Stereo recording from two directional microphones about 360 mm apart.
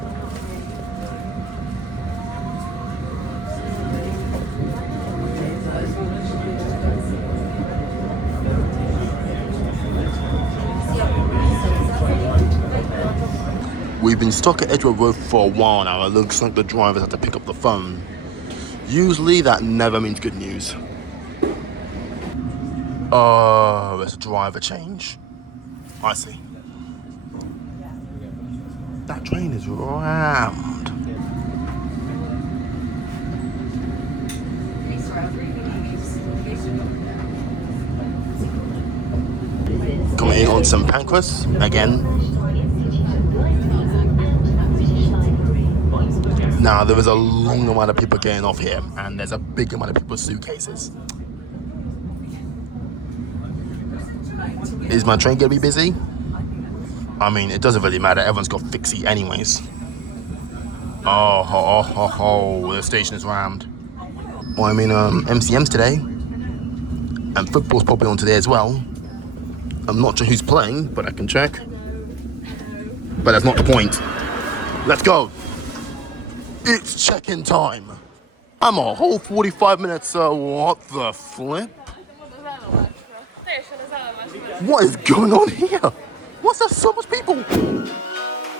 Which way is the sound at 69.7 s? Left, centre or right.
Centre.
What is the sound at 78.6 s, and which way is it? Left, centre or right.
Speech, centre.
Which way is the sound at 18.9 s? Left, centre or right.
Centre.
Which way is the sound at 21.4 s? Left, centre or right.
Right.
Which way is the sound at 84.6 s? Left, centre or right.
Centre.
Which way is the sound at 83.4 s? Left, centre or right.
Right.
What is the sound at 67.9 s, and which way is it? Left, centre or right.
Speech, centre.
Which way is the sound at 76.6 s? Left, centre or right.
Centre.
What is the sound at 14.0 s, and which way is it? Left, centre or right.
Speech, centre.